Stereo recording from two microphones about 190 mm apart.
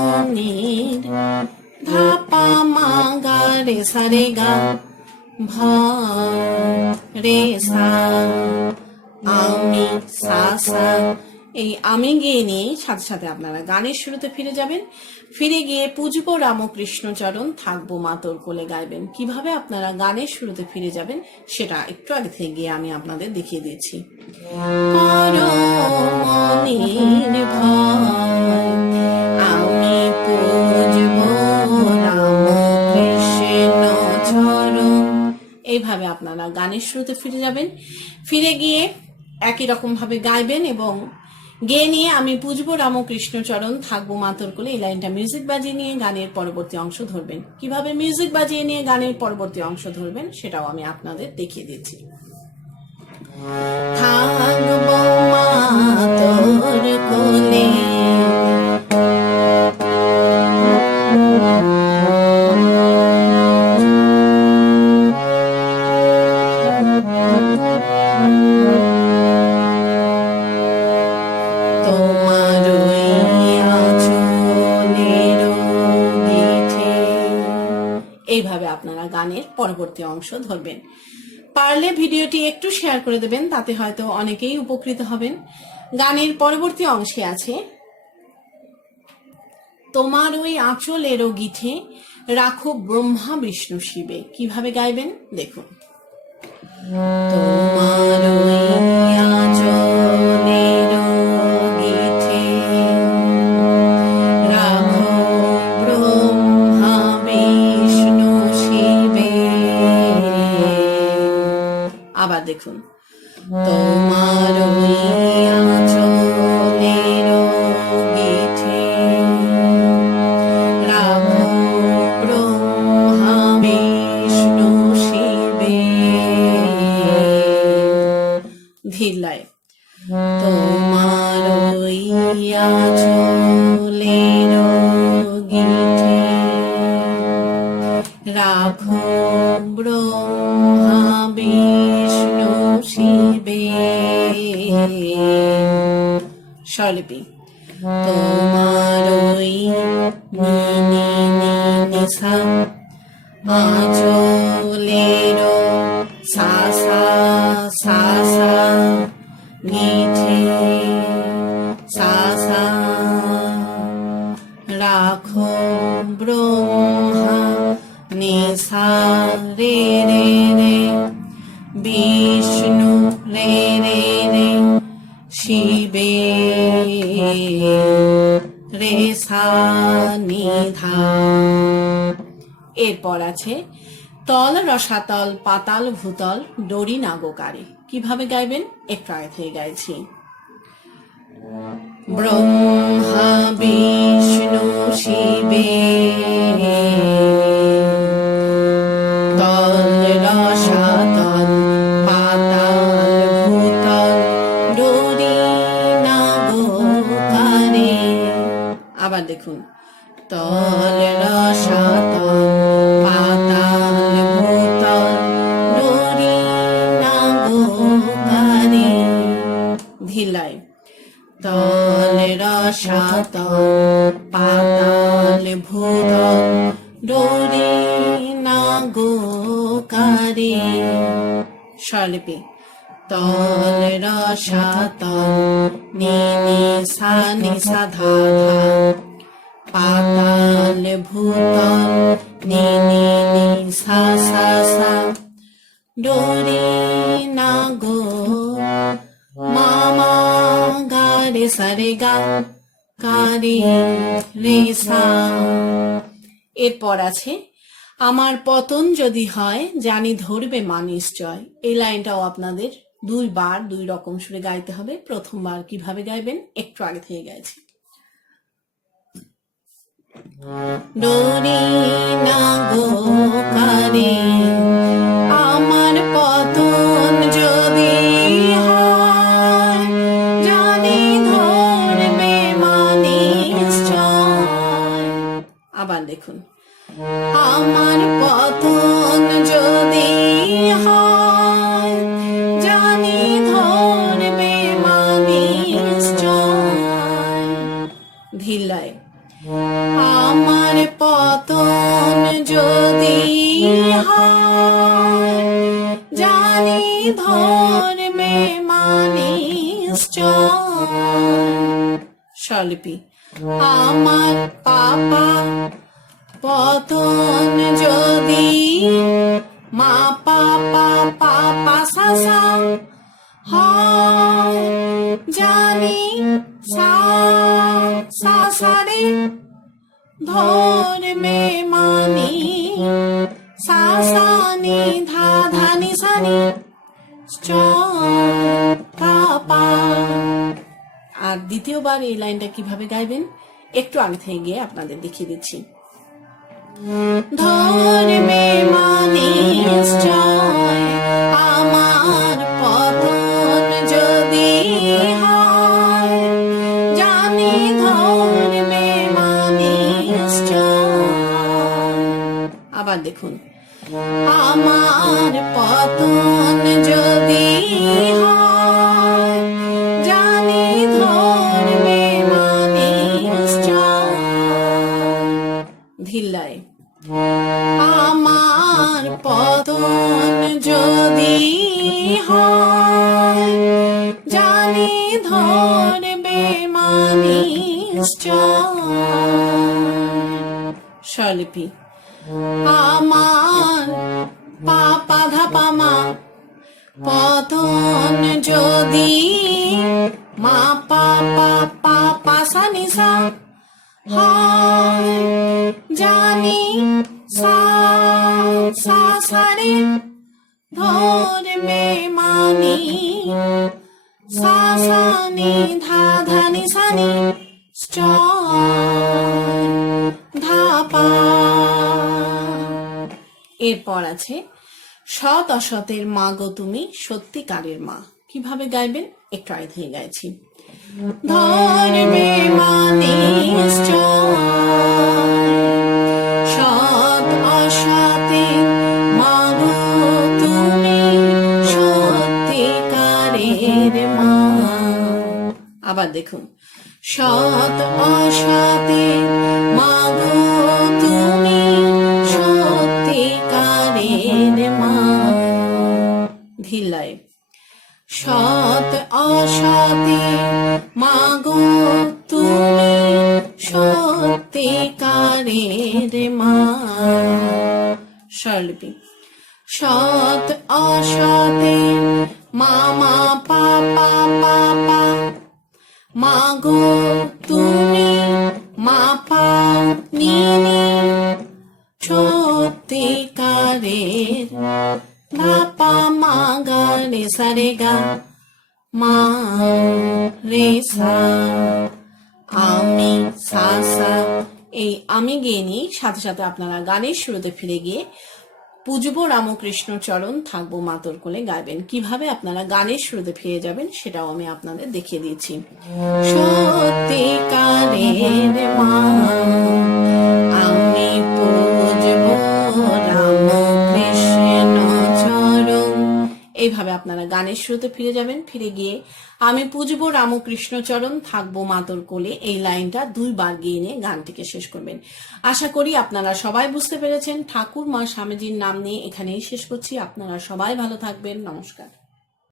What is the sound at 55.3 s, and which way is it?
Music, 35° left (ahead or behind).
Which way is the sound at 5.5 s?
40° left (ahead or behind).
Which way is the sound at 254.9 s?
40° left (ahead or behind).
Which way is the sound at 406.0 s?
35° left (ahead or behind).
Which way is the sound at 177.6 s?
35° left (ahead or behind).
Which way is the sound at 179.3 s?
35° left (ahead or behind).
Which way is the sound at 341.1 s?
30° left (ahead or behind).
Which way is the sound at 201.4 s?
20° left (ahead or behind).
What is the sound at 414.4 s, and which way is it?
Music, 35° left (ahead or behind).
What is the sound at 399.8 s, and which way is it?
Speech, 15° left (ahead or behind).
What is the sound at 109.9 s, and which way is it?
Music, 30° left (ahead or behind).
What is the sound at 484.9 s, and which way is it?
Music, 35° left (ahead or behind).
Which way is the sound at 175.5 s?
35° left (ahead or behind).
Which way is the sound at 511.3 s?
15° left (ahead or behind).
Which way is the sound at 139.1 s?
15° left (ahead or behind).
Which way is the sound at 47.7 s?
30° left (ahead or behind).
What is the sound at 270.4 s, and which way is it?
A woman's voice, 25° left (ahead or behind).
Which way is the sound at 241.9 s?
15° left (ahead or behind).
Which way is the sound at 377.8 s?
35° left (ahead or behind).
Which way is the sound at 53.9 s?
40° left (ahead or behind).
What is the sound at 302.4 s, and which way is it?
Music, 35° left (ahead or behind).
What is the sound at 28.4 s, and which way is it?
Music, 15° left (ahead or behind).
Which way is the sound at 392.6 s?
35° left (ahead or behind).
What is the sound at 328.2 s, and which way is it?
Child singing, 35° left (ahead or behind).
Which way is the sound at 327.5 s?
10° left (ahead or behind).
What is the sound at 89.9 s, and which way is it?
Speech, 40° left (ahead or behind).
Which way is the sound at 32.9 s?
35° left (ahead or behind).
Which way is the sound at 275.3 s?
40° left (ahead or behind).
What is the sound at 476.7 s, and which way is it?
Music, 10° left (ahead or behind).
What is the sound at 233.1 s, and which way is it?
Mantra, 40° left (ahead or behind).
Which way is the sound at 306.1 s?
35° left (ahead or behind).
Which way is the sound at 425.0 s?
35° left (ahead or behind).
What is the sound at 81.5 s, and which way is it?
Speech, 35° left (ahead or behind).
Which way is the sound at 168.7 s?
35° left (ahead or behind).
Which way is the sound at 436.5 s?
40° left (ahead or behind).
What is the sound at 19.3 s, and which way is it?
Speech, 35° left (ahead or behind).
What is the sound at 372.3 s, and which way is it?
Music, 35° left (ahead or behind).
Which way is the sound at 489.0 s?
35° left (ahead or behind).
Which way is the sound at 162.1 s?
40° left (ahead or behind).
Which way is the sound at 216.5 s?
25° left (ahead or behind).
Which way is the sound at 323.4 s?
35° left (ahead or behind).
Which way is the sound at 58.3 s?
15° left (ahead or behind).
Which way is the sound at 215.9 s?
35° left (ahead or behind).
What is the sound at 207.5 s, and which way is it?
Music, 40° left (ahead or behind).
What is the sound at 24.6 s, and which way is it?
A woman's voice, 30° left (ahead or behind).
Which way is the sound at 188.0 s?
30° left (ahead or behind).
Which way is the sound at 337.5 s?
35° left (ahead or behind).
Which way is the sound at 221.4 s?
35° left (ahead or behind).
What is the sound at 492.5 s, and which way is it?
Music, 35° left (ahead or behind).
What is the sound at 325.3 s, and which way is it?
Music, 35° left (ahead or behind).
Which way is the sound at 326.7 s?
35° left (ahead or behind).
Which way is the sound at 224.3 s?
35° left (ahead or behind).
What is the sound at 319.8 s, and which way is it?
Music, 40° left (ahead or behind).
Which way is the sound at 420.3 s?
35° left (ahead or behind).